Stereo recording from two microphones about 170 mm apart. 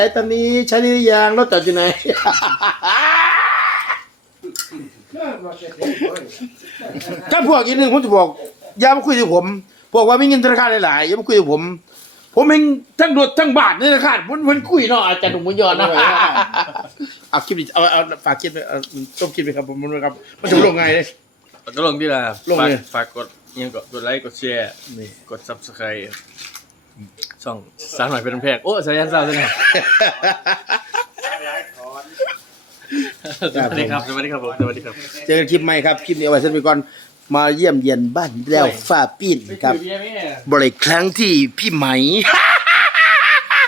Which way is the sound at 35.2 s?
50° left (ahead or behind).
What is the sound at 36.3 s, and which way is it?
Speech, 25° left (ahead or behind).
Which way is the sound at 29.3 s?
65° left (ahead or behind).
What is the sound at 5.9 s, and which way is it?
Speech, 50° left (ahead or behind).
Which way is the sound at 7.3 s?
30° left (ahead or behind).